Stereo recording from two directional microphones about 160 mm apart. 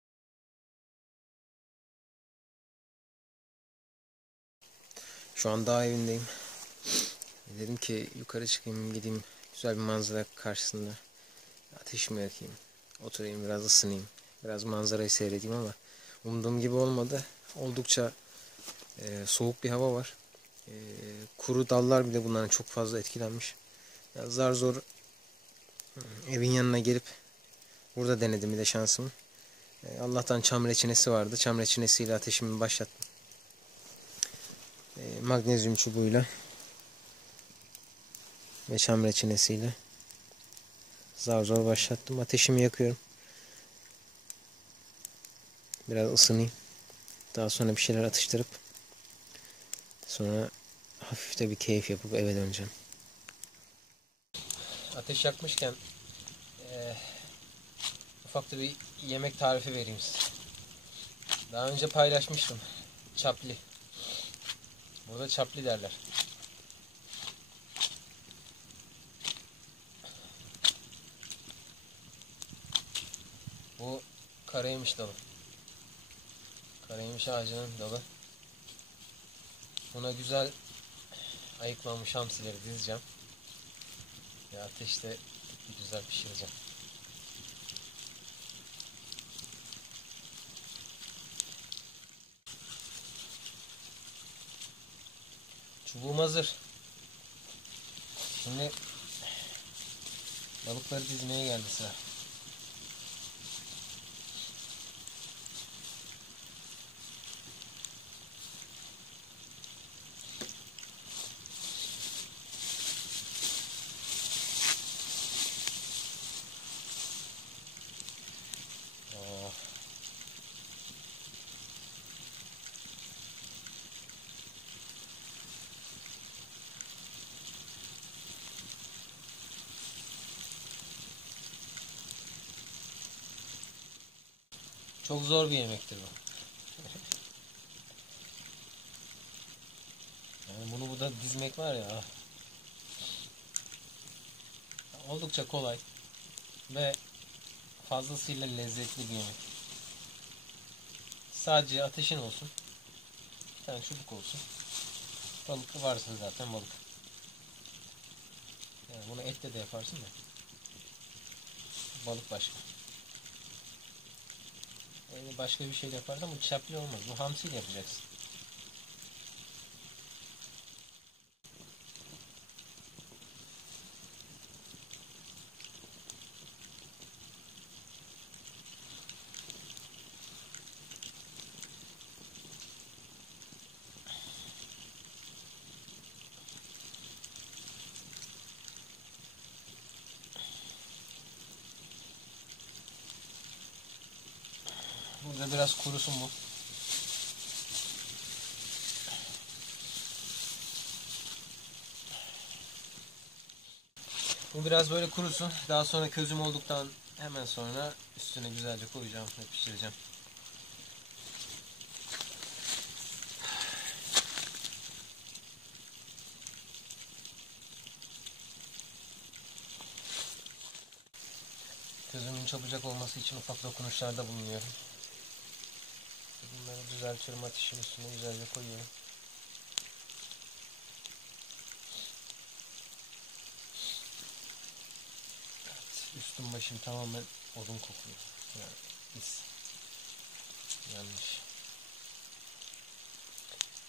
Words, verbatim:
Şu an dağ evindeyim. Dedim ki yukarı çıkayım, gideyim güzel bir manzara karşısında ateşimi yakayım, oturayım, biraz ısınayım, biraz manzarayı seyredeyim ama umduğum gibi olmadı. Oldukça e, soğuk bir hava var. E, kuru dallar bile bundan çok fazla etkilenmiş. Ya zar zor evin yanına gelip burada denedim bir de şansımı. E, Allah'tan çam reçinesi vardı. Çam reçinesiyle ateşimi başlattım. E, magnezyum çubuğuyla ve çam reçinesiyle zar zor başlattım. Ateşimi yakıyorum. Biraz ısınayım. Daha sonra bir şeyler atıştırıp sonra hafif de bir keyif yapıp eve döneceğim. Ateş yakmışken e, ufak da bir yemek tarifi vereyim size. Daha önce paylaşmıştım. Çapli. Burada çapli derler. Bu karayemiş dalı. Karayemiş ağacının dalı. Buna güzel ayıklanmış hamsileri dizeceğim. Ve ateşte güzel pişireceğim. Çubuğum hazır. Şimdi balıkları dizmeye geldi sıra. Çok zor bir yemektir bu. Yani bunu burada dizmek var ya. Oldukça kolay ve fazlasıyla lezzetli bir yemek. Sadece ateşin olsun. Bir tane çubuk olsun. Balık varsa zaten balık. Yani bunu etle de yaparsın da. Balık başka. Yani başka bir şey yaparsan bu çapli olmaz. Bu hamsiyle yapacaksın. Burada biraz kurusun bu. Bu biraz böyle kurusun. Daha sonra közüm olduktan hemen sonra üstüne güzelce koyacağım ve pişireceğim. Közümün çabucak olması için ufak dokunuşlarda bulunuyorum. Bunları düzeltiyorum, ateşin üstüne güzelce koyuyorum. Evet, üstüm başım tamamen odun kokuyor. Yani pis. Yanlış.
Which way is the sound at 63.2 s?
20° left (ahead or behind).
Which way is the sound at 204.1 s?
25° left (ahead or behind).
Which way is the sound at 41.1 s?
Centre (ahead or behind).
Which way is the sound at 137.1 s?
20° left (ahead or behind).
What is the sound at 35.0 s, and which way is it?
Speech, 5° left (ahead or behind).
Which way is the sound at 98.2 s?
25° left (ahead or behind).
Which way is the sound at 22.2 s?
Centre (ahead or behind).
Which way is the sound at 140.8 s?
25° left (ahead or behind).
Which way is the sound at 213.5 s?
15° right (ahead or behind).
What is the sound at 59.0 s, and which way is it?
Speech, 20° left (ahead or behind).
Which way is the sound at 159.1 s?
20° left (ahead or behind).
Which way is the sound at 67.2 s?
25° left (ahead or behind).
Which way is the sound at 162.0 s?
25° left (ahead or behind).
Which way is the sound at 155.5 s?
25° left (ahead or behind).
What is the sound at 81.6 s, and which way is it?
Speech, 25° left (ahead or behind).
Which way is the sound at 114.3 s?
25° left (ahead or behind).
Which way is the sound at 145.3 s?
25° left (ahead or behind).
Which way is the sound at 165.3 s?
25° left (ahead or behind).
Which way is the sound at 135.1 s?
25° left (ahead or behind).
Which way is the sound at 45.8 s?
Centre (ahead or behind).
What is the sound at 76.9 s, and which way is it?
Speech, 20° left (ahead or behind).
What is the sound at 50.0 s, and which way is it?
Speech, centre (ahead or behind).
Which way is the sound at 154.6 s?
35° right (ahead or behind).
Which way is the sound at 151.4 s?
25° left (ahead or behind).